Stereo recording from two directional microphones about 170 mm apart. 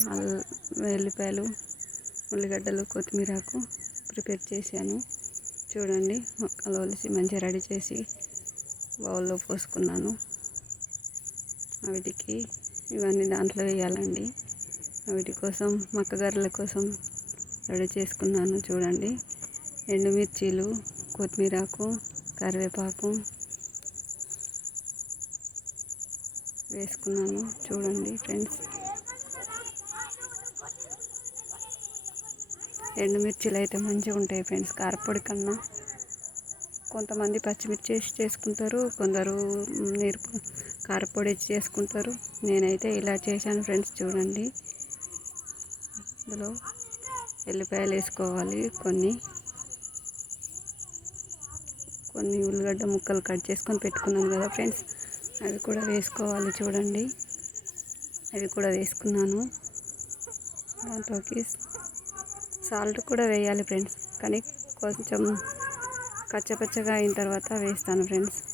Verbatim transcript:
వెల్లిపాయలు, ఉల్లిగడ్డలు, కొత్తిమీరకు ప్రిపేర్ చేశాను. చూడండి, మొక్కలు ఒలిసి మంచిగా రెడీ చేసి బౌల్లో పోసుకున్నాను. వీటికి ఇవన్నీ దాంట్లో వేయాలండి. వీటి కోసం మక్కగర్రల కోసం రెడీ చేసుకున్నాను. చూడండి, ఎండుమిర్చీలు, కొత్తిమీరకు, కరివేపాకు వేసుకున్నాను. చూడండి ఫ్రెండ్స్, ఎండుమిర్చీలు అయితే మంచిగా ఉంటాయి ఫ్రెండ్స్ కారపొడి కన్నా. కొంతమంది పచ్చిమిర్చి వేసి చేసుకుంటారు, కొందరు నీరు కారపొడి చేసుకుంటారు. నేనైతే ఇలా చేశాను ఫ్రెండ్స్. చూడండి, ఇందులో ఎల్లిపాయలు వేసుకోవాలి, కొన్ని కొన్ని ఉల్లిగడ్డ ముక్కలు కట్ చేసుకొని పెట్టుకున్నాను కదా ఫ్రెండ్స్, అవి కూడా వేసుకోవాలి. చూడండి, అవి కూడా వేసుకున్నాను. దాంట్లోకి సాల్ట్ కూడా వేయాలి ఫ్రెండ్స్, కానీ కొంచెం కచ్చపచ్చగా అయిన తర్వాత వేస్తాను ఫ్రెండ్స్.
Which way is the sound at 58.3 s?
5° left (ahead or behind).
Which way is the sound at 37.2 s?
5° left (ahead or behind).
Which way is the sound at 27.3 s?
15° right (ahead or behind).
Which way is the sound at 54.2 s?
15° right (ahead or behind).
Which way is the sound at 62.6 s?
10° left (ahead or behind).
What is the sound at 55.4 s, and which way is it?
Speech, 5° left (ahead or behind).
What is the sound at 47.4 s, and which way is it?
Speech, 5° left (ahead or behind).